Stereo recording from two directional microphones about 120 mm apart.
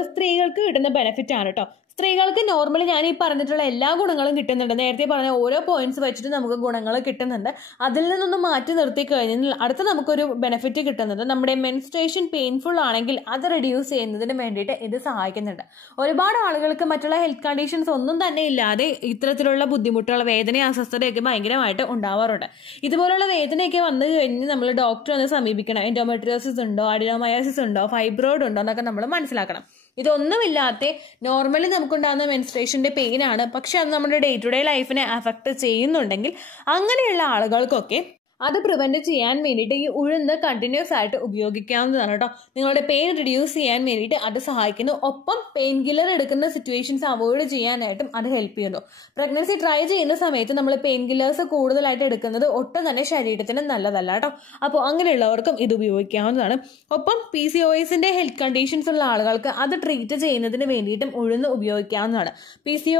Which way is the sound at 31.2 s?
90° left.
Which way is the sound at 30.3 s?
20° left (ahead or behind).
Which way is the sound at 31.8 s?
45° left (ahead or behind).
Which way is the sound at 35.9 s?
20° left (ahead or behind).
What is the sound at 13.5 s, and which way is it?
A woman's voice, 25° left (ahead or behind).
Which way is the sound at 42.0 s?
65° left (ahead or behind).